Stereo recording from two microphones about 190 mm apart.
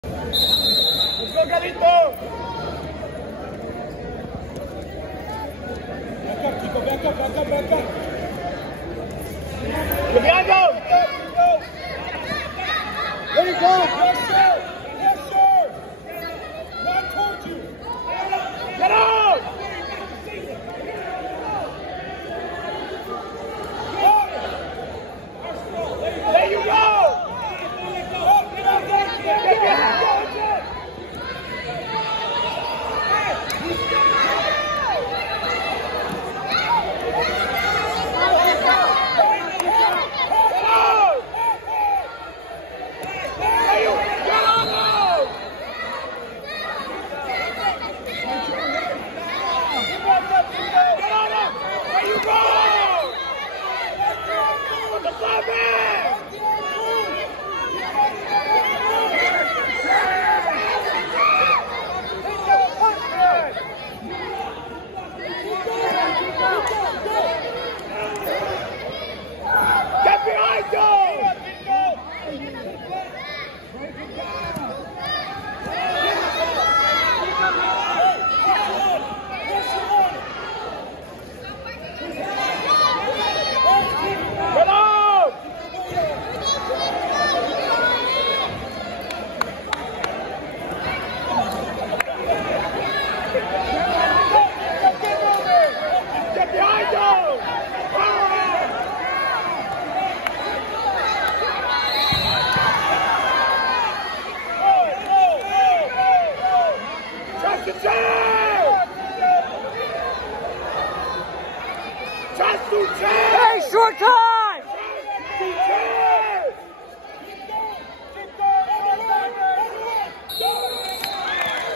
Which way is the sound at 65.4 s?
30° left (ahead or behind).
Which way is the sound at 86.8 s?
20° left (ahead or behind).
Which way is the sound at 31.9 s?
55° right (ahead or behind).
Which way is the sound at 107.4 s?
55° right (ahead or behind).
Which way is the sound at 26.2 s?
50° right (ahead or behind).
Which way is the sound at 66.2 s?
20° left (ahead or behind).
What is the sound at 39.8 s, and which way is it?
Crowd, 20° left (ahead or behind).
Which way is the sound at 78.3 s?
55° right (ahead or behind).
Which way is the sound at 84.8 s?
35° right (ahead or behind).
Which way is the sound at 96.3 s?
50° right (ahead or behind).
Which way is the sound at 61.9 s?
30° left (ahead or behind).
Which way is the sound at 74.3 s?
55° right (ahead or behind).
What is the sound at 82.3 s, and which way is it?
Chatter, 55° right (ahead or behind).